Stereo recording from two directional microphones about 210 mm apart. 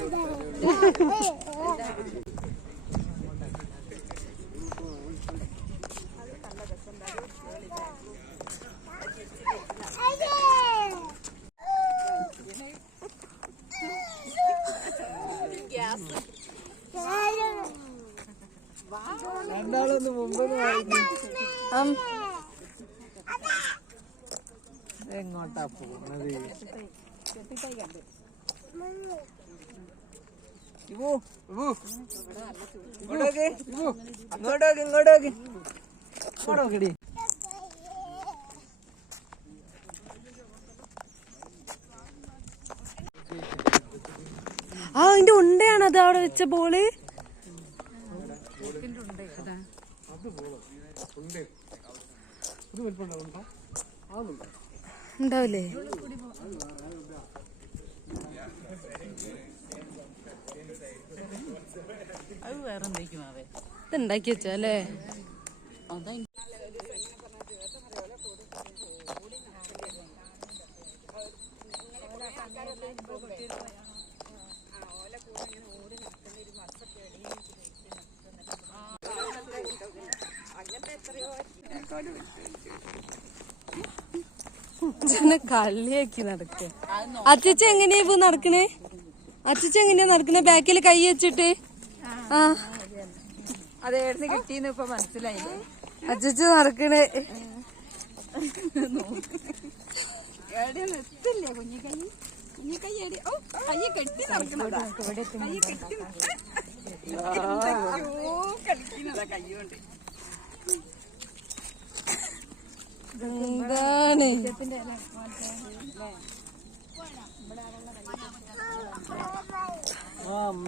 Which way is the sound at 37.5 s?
Centre (ahead or behind).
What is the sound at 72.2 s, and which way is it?
Dog, 20° right (ahead or behind).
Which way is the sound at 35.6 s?
50° right (ahead or behind).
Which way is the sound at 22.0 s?
5° left (ahead or behind).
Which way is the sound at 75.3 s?
Centre (ahead or behind).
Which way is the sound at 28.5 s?
50° right (ahead or behind).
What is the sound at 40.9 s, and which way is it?
Clip-clop, 5° left (ahead or behind).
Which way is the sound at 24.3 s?
60° right (ahead or behind).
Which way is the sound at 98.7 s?
10° right (ahead or behind).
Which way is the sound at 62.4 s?
10° left (ahead or behind).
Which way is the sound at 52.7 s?
30° left (ahead or behind).